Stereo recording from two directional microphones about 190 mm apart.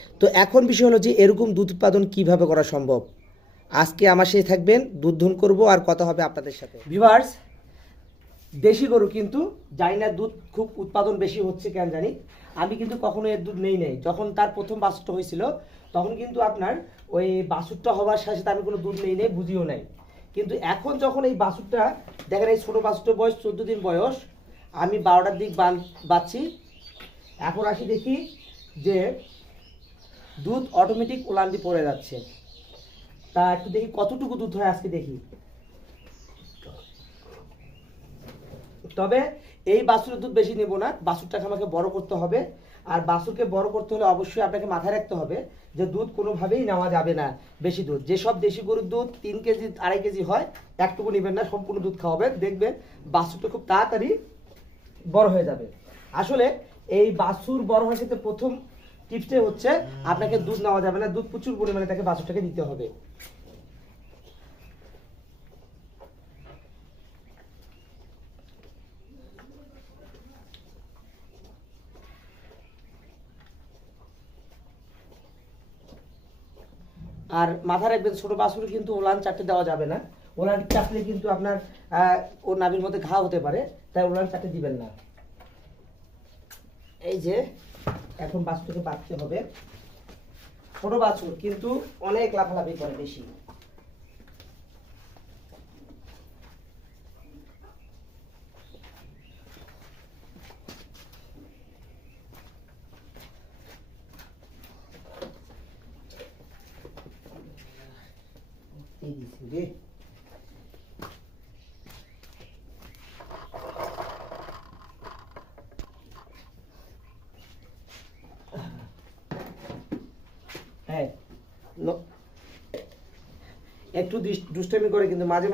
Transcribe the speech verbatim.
তো এখন বিষয় হলো যে এরকম দুধ উৎপাদন কিভাবে করা সম্ভব। আজকে আমার সাথে থাকবেন, দুধ ধন করবো আর কথা হবে আপনাদের সাথে। ভিউয়ার্স, দেশি গরু কিন্তু জানি না দুধ খুব উৎপাদন বেশি হচ্ছে কেন জানি, আমি কিন্তু কখনো এর দুধ নেই নেই যখন তার প্রথম বাছুরটা হয়েছিল তখন কিন্তু আপনার ওই বাছুরটা হওয়ার সাথে সাথে আমি কোনো দুধ নেই নেই বুঝিও নাই। কিন্তু এখন যখন এই বাছুরটা দেখেন, এই ছোটো বাছুরটার বয়স চোদ্দো দিন বয়স, আমি বারোটার দিক বাঁধছি, এখন আসি দেখি যে দুধ অটোমেটিক ওলান্দি পড়ে যাচ্ছে। তা একটু দেখি কতটুকু দুধ হয় আজকে দেখি। তবে এই বাছুরের দুধ বেশি নেব না, বাছুরটাকে আমাকে বড় করতে হবে। আর বাছুরকে বড় করতে হলে অবশ্যই আপনাকে মাথায় রাখতে হবে যে দুধ কোনোভাবেই নেওয়া যাবে না বেশি দুধ। যেসব দেশি গরুর দুধ তিন কেজি আড়াই কেজি হয়, একটুকু নেবেন না, সম্পূর্ণ দুধ খাওয়াবেন, দেখবেন বাছুরটা খুব তাড়াতাড়ি বড় হয়ে যাবে। আসলে এই বাছুর বড় হওয়ার ক্ষেত্রে প্রথম টিপসটাই হচ্ছে আপনাকে দুধ নেওয়া যাবে না, দুধ প্রচুর পরিমাণে তাকে বাছুরটাকে দিতে হবে। আর মাথায় রাখবেন ছোটো বাছুর কিন্তু ওলান চারটে দেওয়া যাবে না, ওলান চাটলে কিন্তু আপনার ওর নাভির মধ্যে ঘা হতে পারে, তাই ওলান চারটে দিবেন না। এই যে এখন বাছুরটাকে বাঁধতে হবে। ছোটো বাছুর কিন্তু অনেক লাফালাফি করে বেশি। একটু দুষ্টামি করে কিন্তু মাঝে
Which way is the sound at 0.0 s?
25° left (ahead or behind).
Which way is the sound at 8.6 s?
5° right (ahead or behind).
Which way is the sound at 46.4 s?
5° left (ahead or behind).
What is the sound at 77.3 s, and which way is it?
A man's voice, centre (ahead or behind).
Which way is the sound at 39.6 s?
Centre (ahead or behind).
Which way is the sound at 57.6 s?
5° left (ahead or behind).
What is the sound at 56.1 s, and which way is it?
Speech, 5° left (ahead or behind).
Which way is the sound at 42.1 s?
Centre (ahead or behind).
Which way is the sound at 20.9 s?
5° left (ahead or behind).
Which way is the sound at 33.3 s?
Centre (ahead or behind).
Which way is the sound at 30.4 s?
5° right (ahead or behind).